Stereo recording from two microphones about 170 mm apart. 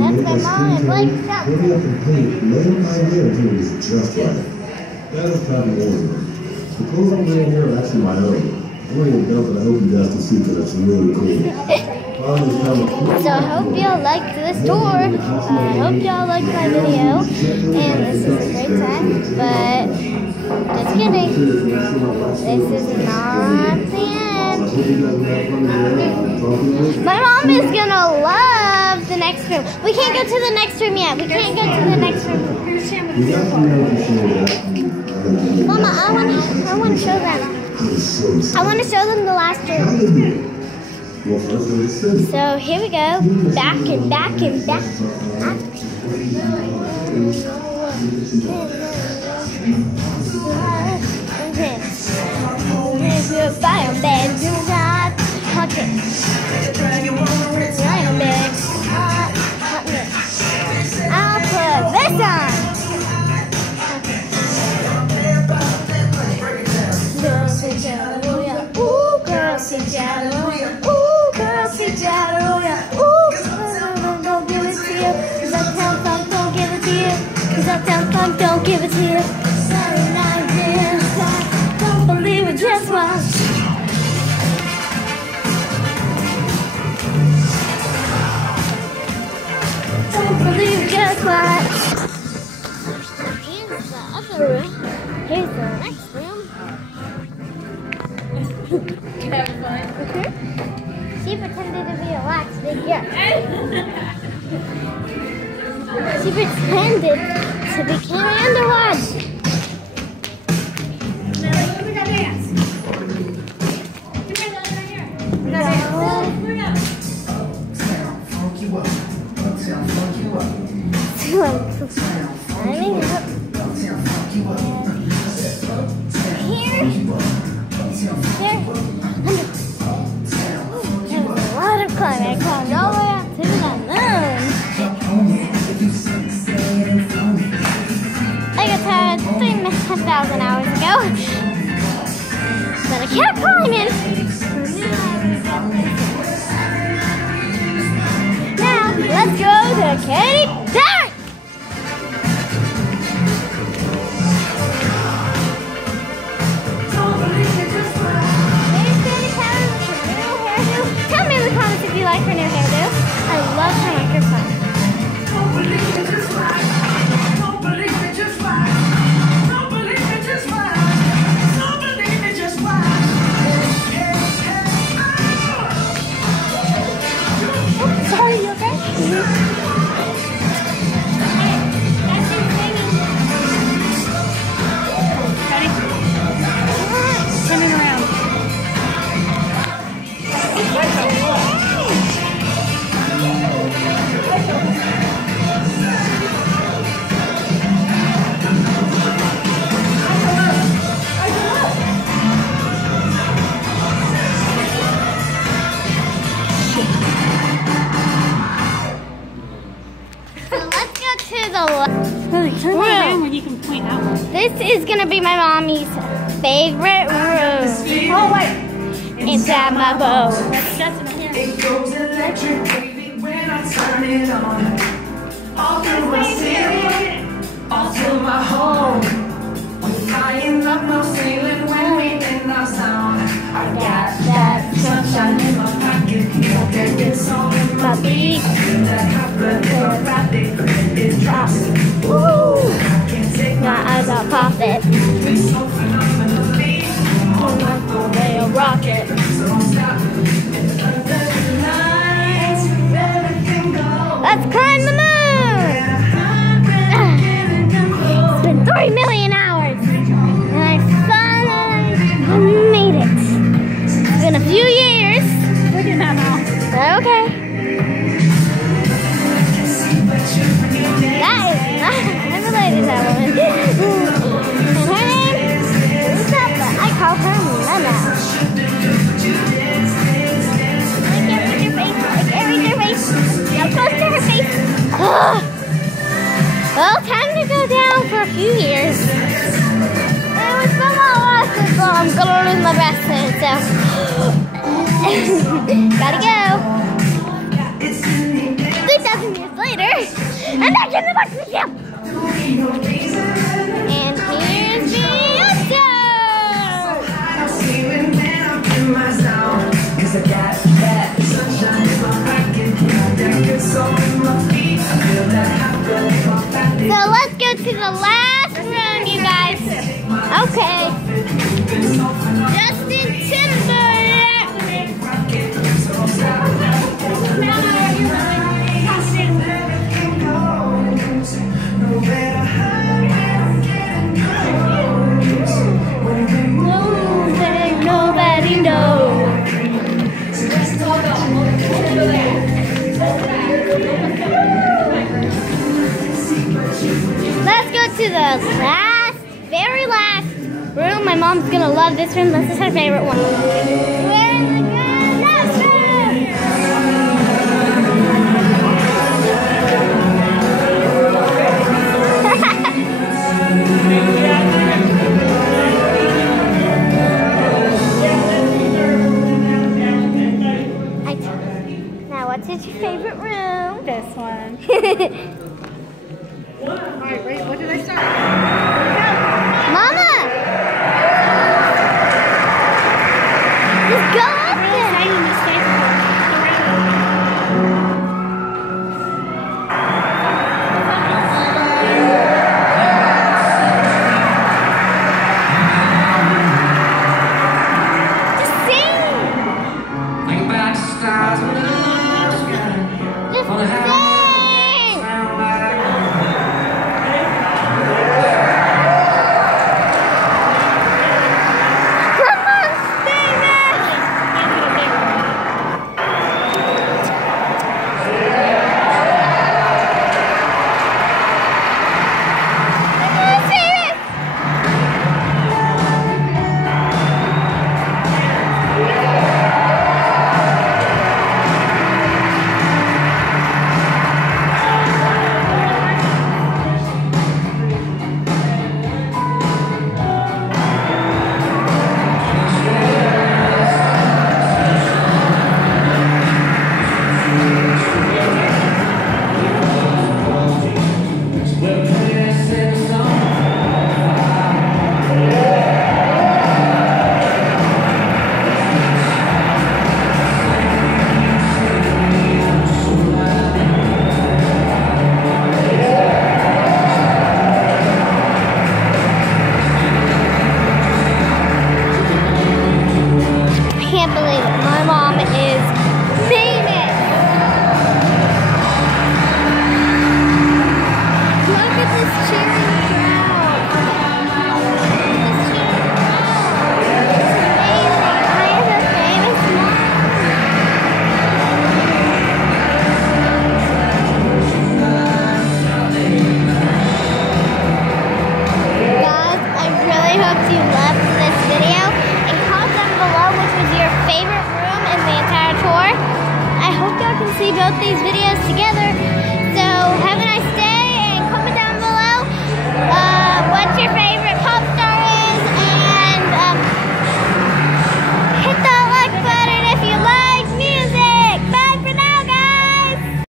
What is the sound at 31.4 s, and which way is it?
A child's voice, 15° right (ahead or behind).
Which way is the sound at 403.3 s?
20° right (ahead or behind).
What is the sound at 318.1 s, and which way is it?
Children playing, centre (ahead or behind).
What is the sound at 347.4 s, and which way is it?
Music, 5° right (ahead or behind).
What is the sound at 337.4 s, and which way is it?
Music, centre (ahead or behind).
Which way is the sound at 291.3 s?
15° left (ahead or behind).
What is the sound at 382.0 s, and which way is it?
Applause, 15° left (ahead or behind).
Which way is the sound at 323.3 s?
35° left (ahead or behind).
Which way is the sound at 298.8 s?
15° right (ahead or behind).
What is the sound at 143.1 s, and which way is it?
Speech, centre (ahead or behind).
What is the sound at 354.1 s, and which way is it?
Music, 35° right (ahead or behind).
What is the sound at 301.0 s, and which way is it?
Speech, 5° right (ahead or behind).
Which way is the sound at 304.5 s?
35° left (ahead or behind).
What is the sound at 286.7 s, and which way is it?
Speech, centre (ahead or behind).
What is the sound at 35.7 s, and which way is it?
Speech, 25° left (ahead or behind).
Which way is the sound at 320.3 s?
10° right (ahead or behind).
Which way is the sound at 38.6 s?
10° left (ahead or behind).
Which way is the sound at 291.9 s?
Centre (ahead or behind).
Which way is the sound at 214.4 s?
Centre (ahead or behind).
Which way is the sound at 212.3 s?
15° left (ahead or behind).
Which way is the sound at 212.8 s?
5° left (ahead or behind).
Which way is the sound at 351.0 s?
5° right (ahead or behind).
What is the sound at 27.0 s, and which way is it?
A child's voice, 5° right (ahead or behind).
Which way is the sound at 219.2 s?
5° right (ahead or behind).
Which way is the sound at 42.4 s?
Centre (ahead or behind).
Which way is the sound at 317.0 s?
Centre (ahead or behind).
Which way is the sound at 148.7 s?
5° right (ahead or behind).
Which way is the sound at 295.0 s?
Centre (ahead or behind).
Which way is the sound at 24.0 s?
5° left (ahead or behind).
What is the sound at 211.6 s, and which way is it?
Music, centre (ahead or behind).